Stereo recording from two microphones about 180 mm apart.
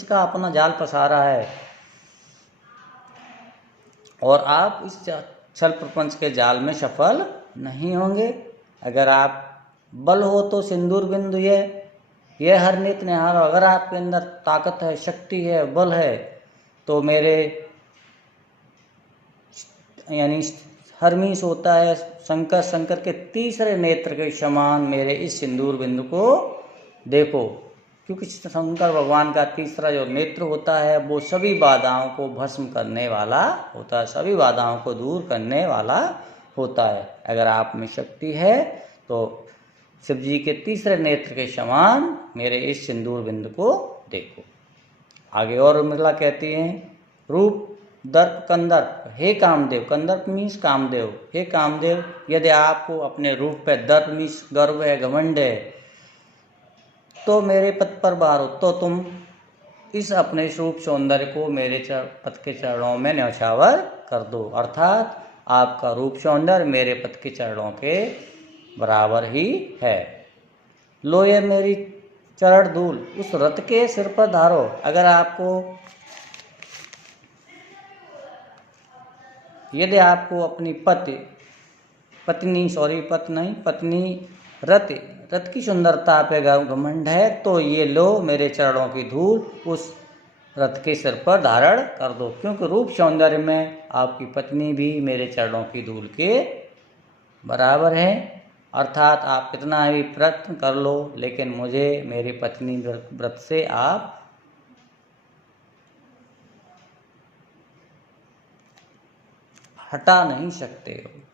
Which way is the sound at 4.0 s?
20° right (ahead or behind).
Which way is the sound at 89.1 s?
20° right (ahead or behind).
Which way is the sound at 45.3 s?
20° right (ahead or behind).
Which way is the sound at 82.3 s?
20° right (ahead or behind).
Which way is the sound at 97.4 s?
20° right (ahead or behind).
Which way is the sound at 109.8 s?
20° right (ahead or behind).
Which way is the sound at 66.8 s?
15° right (ahead or behind).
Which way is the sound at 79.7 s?
20° right (ahead or behind).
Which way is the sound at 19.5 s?
20° right (ahead or behind).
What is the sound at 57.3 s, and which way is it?
A man's voice, 20° right (ahead or behind).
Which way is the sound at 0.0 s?
20° right (ahead or behind).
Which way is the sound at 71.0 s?
20° right (ahead or behind).